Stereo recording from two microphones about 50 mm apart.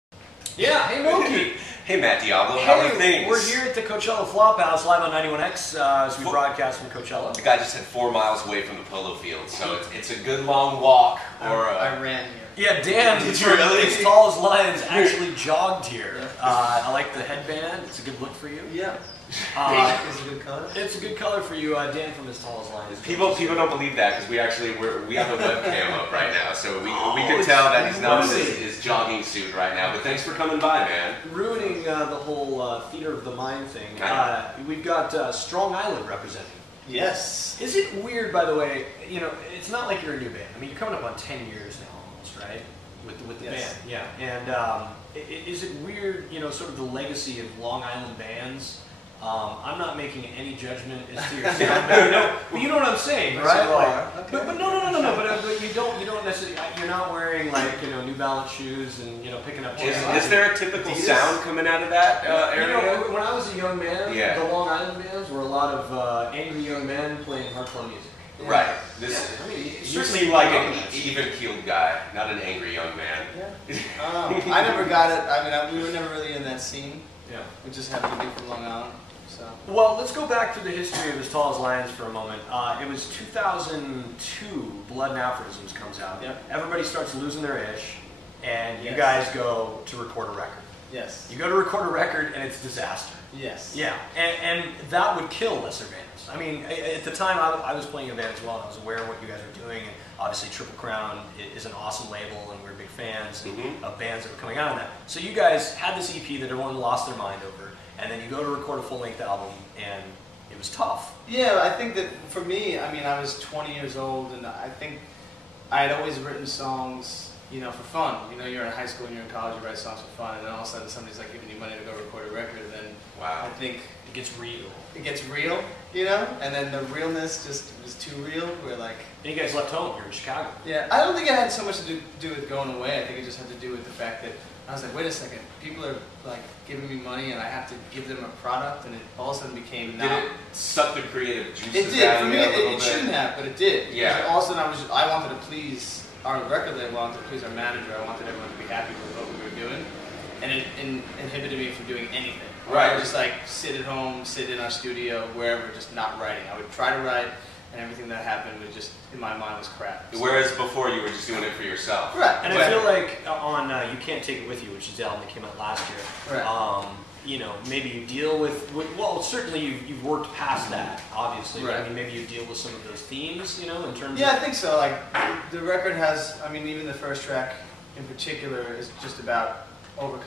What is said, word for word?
Yeah, hey Mookie. Hey Matt Diablo, hey, how are things? We're here at the Coachella Flophouse live on ninety-one X uh, as we broadcast from Coachella. The guy just said four miles away from the polo field, so it's, it's a good long walk. Or I, I ran here. Yeah, Dan, Did you really? as tall as lions, actually jogged here. Yeah. Uh, I like the headband. It's a good look for you. Yeah. Uh, it's a good color. It's a good color for you, uh, Dan, from As Tall as Lions. People, people don't believe that because we actually we're, we have a webcam up right now, so we oh, we can tell that he's not in his, his jogging suit right now. But thanks for coming by, man. Ruining uh, the whole uh, theater of the mind thing. Uh, we've got uh, Strong Island representing. Yes. Is it weird, by the way? You know, it's not like you're a new band. I mean, you're coming up on ten years now, almost, right? With the, with the yes. band, yeah. And um, is it weird, you know, sort of the legacy of Long Island bands? Um, I'm not making any judgment as to your sound, but you know, but you know what I'm saying, right? Like, okay. But, but no, no, no, no, no. But, uh, but you don't, you don't necessarily. You're not wearing like you know New Balance shoes and you know picking up. Is, is there a typical Adidas sound coming out of that uh, area? You know, when I was a young man, yeah. the Long Island bands were a lot of uh, angry young men playing hardcore music. Yeah. Right. This, yeah. I mean, you seem like an even-keeled guy, not an angry young man. Yeah. um, I never got it. I mean, I, we were never really in that scene. Yeah. We just happened to be from Long Island. So. Well, let's go back to the history of As Tall as Lions for a moment. Uh, it was two thousand two, Blood and Aphorisms comes out. Yep. Everybody starts losing their ish, and yes. you guys go to record a record. Yes. You go to record a record, and it's disaster. Yes. Yeah, and, and that would kill lesser bands. I mean, at the time, I, I was playing in a band as well, and I was aware of what you guys were doing, and obviously Triple Crown is an awesome label, and we're big fans mm-hmm. of bands that were coming out of that. So you guys had this E P that everyone lost their mind over, and then you go to record a full-length album, and it was tough. Yeah, I think that for me, I mean, I was twenty years old, and I think I had always written songs, you know, for fun. You know, you're in high school and you're in college, you write songs for fun, and then all of a sudden somebody's like giving you money to go record a record, and then wow. I think it gets real. It gets real, you know, and then the realness just was too real. We're like, and you guys left home. You're in Chicago. Yeah, I don't think it had so much to do, do with going away. I think it just had to do with the fact that I was like, wait a second, people are like giving me money and I have to give them a product, and it all of a sudden became not. Did it suck the creative juices It did. For me, it, it, it shouldn't have, but it did. Yeah. All of a sudden, I was just, I wanted to please our record label, I wanted to please our manager, I wanted everyone to be happy with what we were doing, and it in, inhibited me from doing anything. Right. I would just like sit at home, sit in our studio, wherever, just not writing. I would try to write, and everything that happened was just, in my mind, was crap. So. Whereas before you were just doing it for yourself. Right. And but I feel like on uh, You Can't Take It With You, which is the album that came out last year, right. um, you know, maybe you deal with, with well, certainly you've, you've worked past that, obviously. Right. I mean, maybe you deal with some of those themes, you know, in terms yeah, of... Yeah, I think so. Like, the record has, I mean, even the first track in particular is just about overcoming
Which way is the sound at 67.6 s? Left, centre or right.
Centre.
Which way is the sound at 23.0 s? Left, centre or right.
Right.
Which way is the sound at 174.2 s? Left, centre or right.
Centre.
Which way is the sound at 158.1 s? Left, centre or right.
Centre.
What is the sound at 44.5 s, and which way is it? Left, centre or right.
Speech, centre.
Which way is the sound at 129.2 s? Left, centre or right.
Centre.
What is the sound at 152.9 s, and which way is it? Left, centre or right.
Speech, centre.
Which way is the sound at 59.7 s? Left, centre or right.
Centre.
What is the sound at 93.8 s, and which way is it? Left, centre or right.
A man's voice, centre.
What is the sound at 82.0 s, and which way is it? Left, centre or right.
A man's voice, centre.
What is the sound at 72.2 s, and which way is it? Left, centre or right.
A man's voice, centre.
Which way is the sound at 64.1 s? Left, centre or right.
Centre.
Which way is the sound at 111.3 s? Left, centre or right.
Centre.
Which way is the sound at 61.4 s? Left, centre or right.
Centre.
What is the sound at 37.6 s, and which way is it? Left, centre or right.
Speech, right.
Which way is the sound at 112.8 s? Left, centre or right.
Centre.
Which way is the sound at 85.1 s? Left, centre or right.
Centre.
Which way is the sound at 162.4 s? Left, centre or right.
Centre.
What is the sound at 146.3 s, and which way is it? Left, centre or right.
Speech, centre.